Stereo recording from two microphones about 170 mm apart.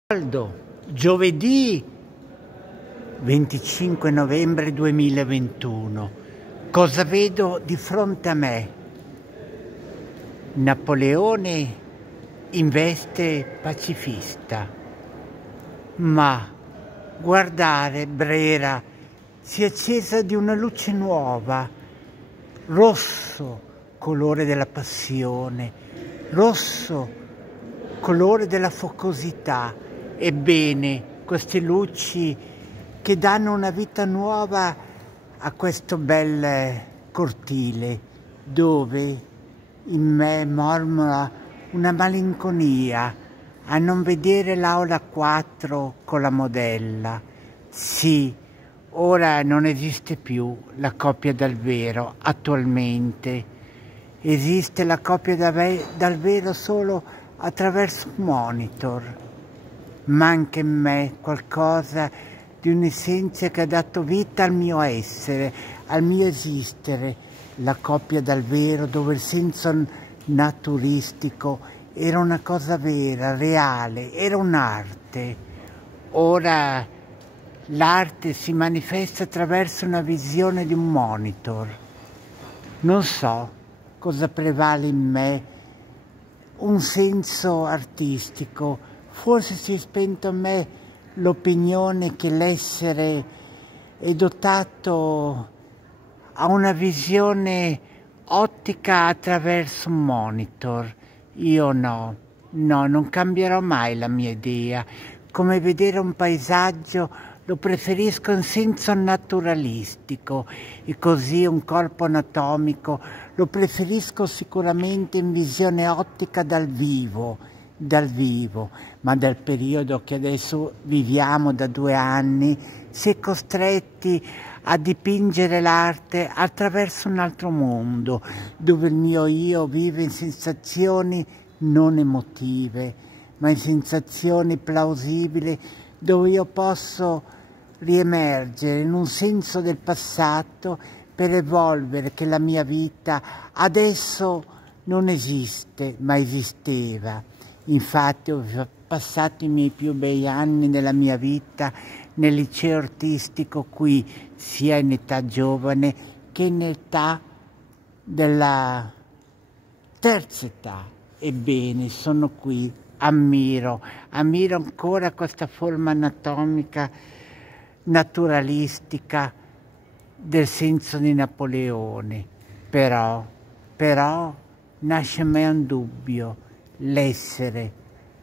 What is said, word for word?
Giovedì venticinque novembre duemilaventuno. Cosa vedo di fronte a me? Napoleone in veste pacifista. Ma guardare Brera si è accesa di una luce nuova, rosso, colore della passione, rosso, colore della focosità. Ebbene, queste luci che danno una vita nuova a questo bel cortile, dove in me mormora una malinconia a non vedere l'aula quattro con la modella. Sì, ora non esiste più la coppia dal vero, attualmente. Esiste la coppia dal vero solo attraverso un monitor. Manca in me qualcosa di un'essenza che ha dato vita al mio essere, al mio esistere, la coppia dal vero dove il senso naturistico era una cosa vera, reale, era un'arte. Ora l'arte si manifesta attraverso una visione di un monitor. Non so cosa prevale in me, un senso artistico. Forse si è spento a me l'opinione che l'essere è dotato a una visione ottica attraverso un monitor. Io no, no, non cambierò mai la mia idea. Come vedere un paesaggio lo preferisco in senso naturalistico e così un corpo anatomico lo preferisco sicuramente in visione ottica dal vivo. dal vivo, ma dal periodo che adesso viviamo da due anni si è costretti a dipingere l'arte attraverso un altro mondo, dove il mio io vive in sensazioni non emotive, ma in sensazioni plausibili, dove io posso riemergere in un senso del passato per evolvere che la mia vita adesso non esiste, ma esisteva. Infatti ho passato i miei più bei anni della mia vita nel liceo artistico qui, sia in età giovane che in età della terza età. Ebbene, sono qui, ammiro, ammiro ancora questa forma anatomica naturalistica del senso di Napoleone. Però, però nasce in me un dubbio. L'essere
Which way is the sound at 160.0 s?
25° left (ahead or behind).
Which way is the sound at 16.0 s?
10° left (ahead or behind).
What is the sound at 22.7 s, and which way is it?
A man's voice, 15° left (ahead or behind).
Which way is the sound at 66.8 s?
25° left (ahead or behind).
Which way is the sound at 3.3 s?
15° left (ahead or behind).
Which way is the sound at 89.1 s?
25° left (ahead or behind).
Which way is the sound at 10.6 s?
5° left (ahead or behind).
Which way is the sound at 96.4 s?
15° left (ahead or behind).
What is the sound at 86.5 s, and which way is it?
Speech, 25° left (ahead or behind).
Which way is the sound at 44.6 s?
15° left (ahead or behind).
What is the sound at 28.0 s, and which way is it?
A man's voice, 20° left (ahead or behind).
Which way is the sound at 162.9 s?
10° left (ahead or behind).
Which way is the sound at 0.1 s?
5° left (ahead or behind).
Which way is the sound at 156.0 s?
25° left (ahead or behind).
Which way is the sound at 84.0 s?
30° left (ahead or behind).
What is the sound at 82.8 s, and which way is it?
Speech, 5° left (ahead or behind).